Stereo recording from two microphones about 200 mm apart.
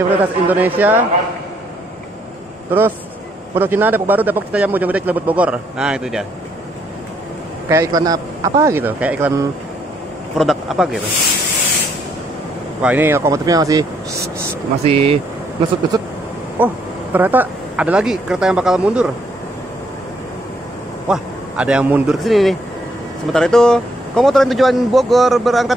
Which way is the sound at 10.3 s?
Centre (ahead or behind).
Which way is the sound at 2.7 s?
10° right (ahead or behind).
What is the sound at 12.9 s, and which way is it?
Speech, 10° right (ahead or behind).